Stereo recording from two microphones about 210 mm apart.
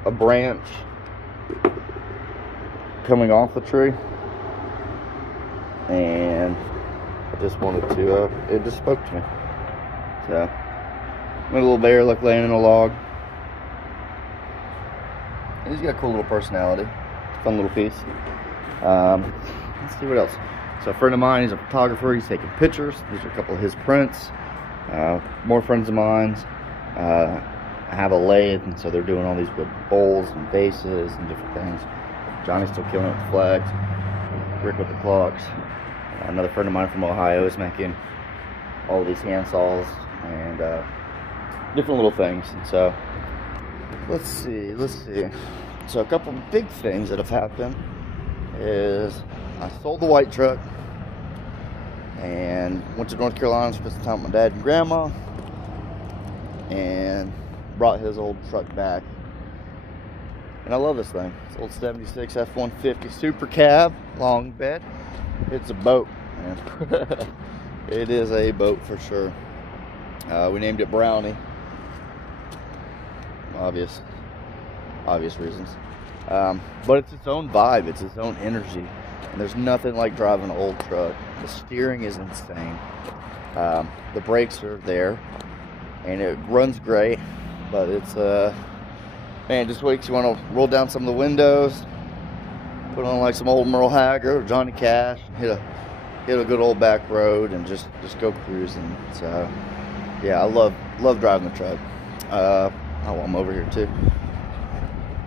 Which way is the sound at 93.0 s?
Centre (ahead or behind).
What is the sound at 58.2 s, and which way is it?
Speech, 35° left (ahead or behind).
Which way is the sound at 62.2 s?
Centre (ahead or behind).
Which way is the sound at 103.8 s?
5° right (ahead or behind).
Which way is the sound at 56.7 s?
30° left (ahead or behind).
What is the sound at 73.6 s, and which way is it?
Speech, 25° left (ahead or behind).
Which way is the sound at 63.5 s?
10° left (ahead or behind).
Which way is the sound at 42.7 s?
5° right (ahead or behind).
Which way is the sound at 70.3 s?
35° left (ahead or behind).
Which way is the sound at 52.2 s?
Centre (ahead or behind).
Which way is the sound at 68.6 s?
35° left (ahead or behind).